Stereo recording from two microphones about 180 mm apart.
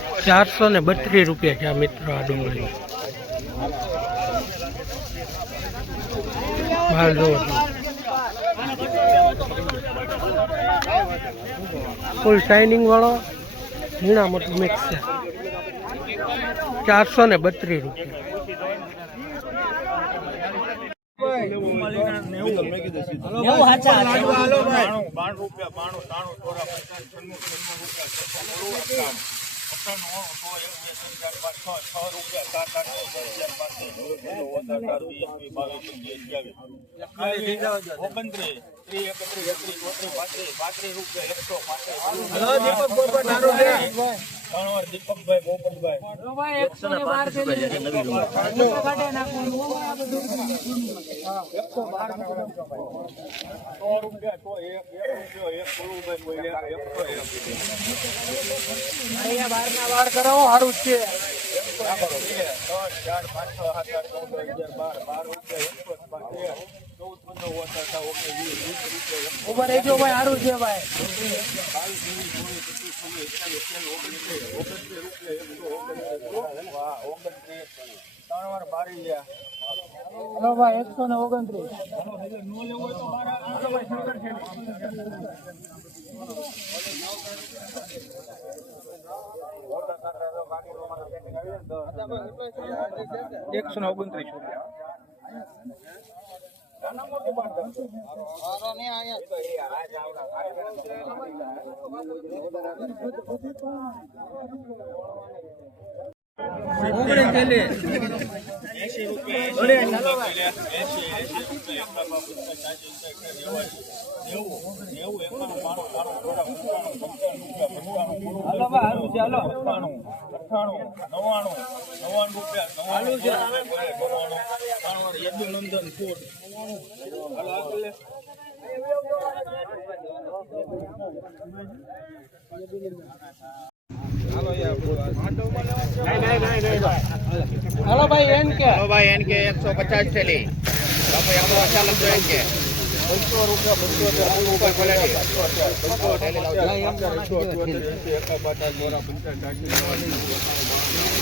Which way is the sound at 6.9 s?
Centre (ahead or behind).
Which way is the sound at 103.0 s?
50° right (ahead or behind).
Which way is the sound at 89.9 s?
35° right (ahead or behind).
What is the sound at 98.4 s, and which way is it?
Speech, 30° left (ahead or behind).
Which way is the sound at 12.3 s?
15° right (ahead or behind).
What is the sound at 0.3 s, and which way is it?
Speech, centre (ahead or behind).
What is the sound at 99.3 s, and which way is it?
Speech, 35° right (ahead or behind).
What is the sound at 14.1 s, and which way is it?
Speech, 20° right (ahead or behind).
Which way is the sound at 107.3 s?
5° left (ahead or behind).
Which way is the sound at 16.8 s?
5° right (ahead or behind).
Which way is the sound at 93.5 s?
Centre (ahead or behind).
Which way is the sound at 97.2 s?
40° right (ahead or behind).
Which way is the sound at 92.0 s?
35° right (ahead or behind).